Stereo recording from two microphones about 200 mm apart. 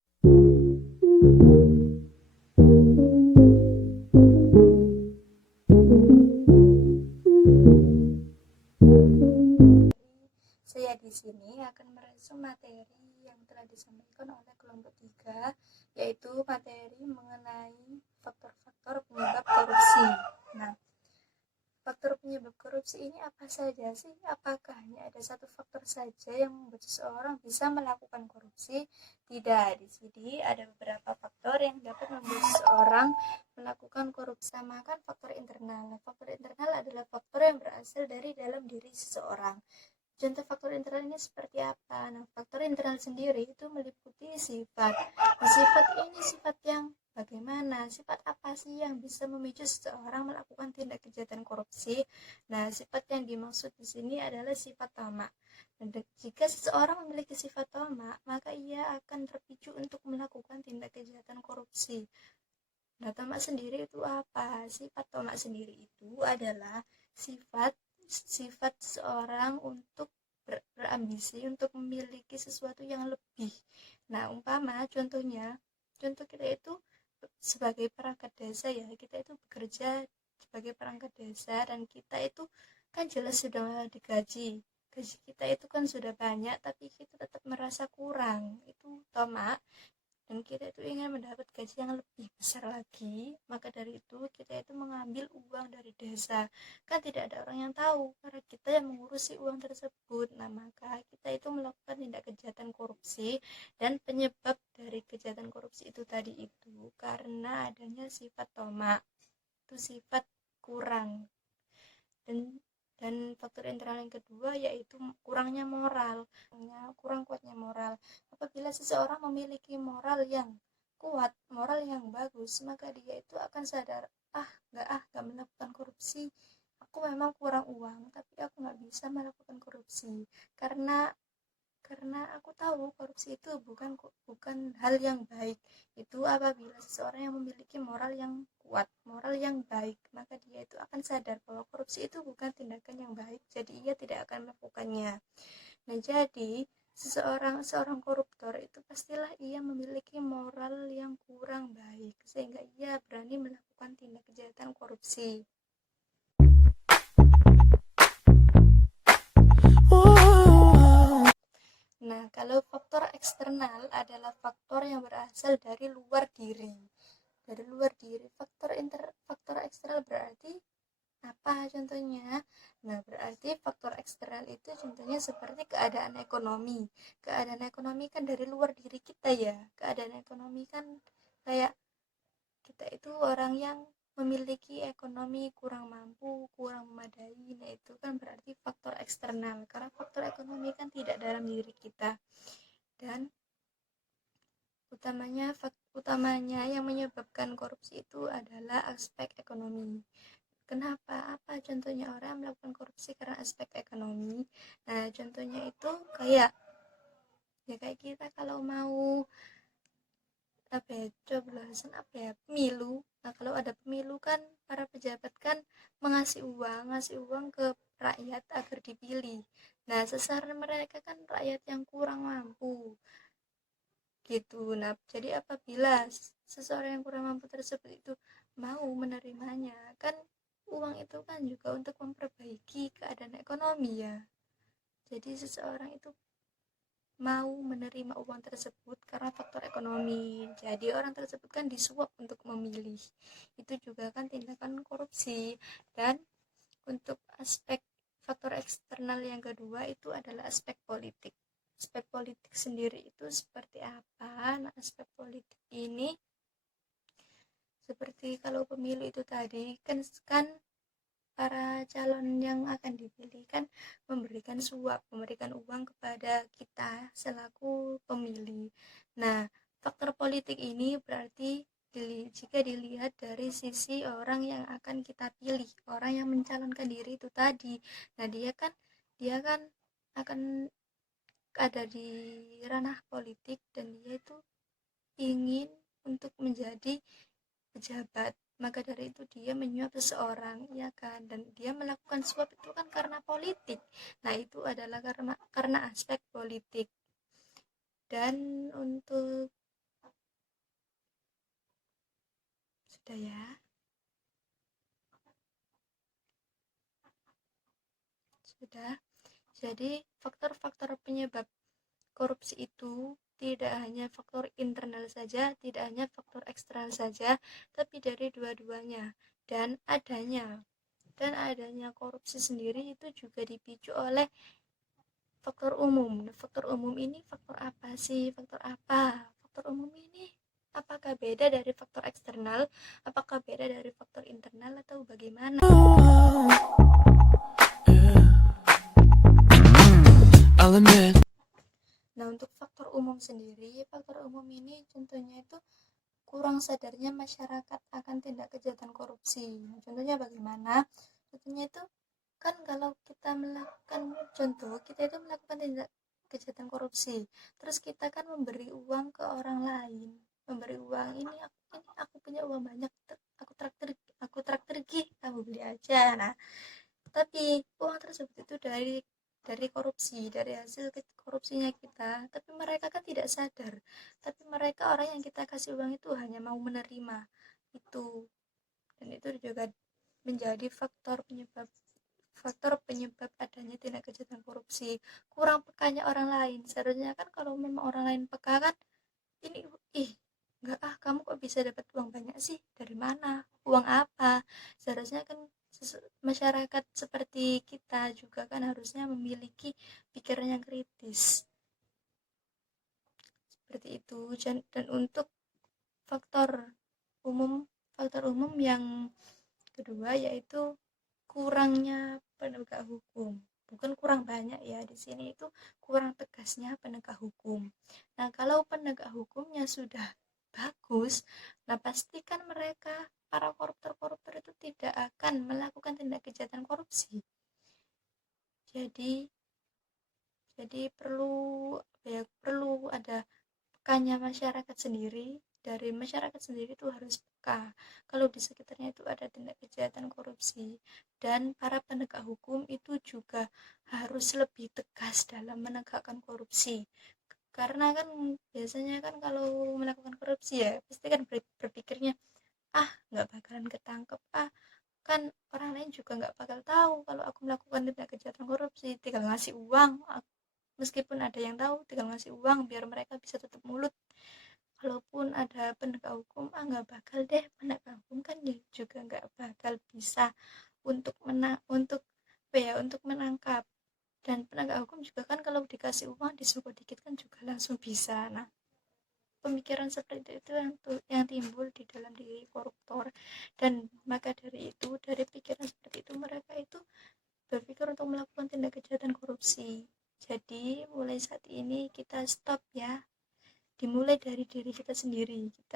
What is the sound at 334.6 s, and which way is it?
Speech, 85° right.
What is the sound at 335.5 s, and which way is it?
Music, centre (ahead or behind).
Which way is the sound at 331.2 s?
Centre (ahead or behind).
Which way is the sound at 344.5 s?
15° right (ahead or behind).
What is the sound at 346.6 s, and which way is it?
Speech, 15° right (ahead or behind).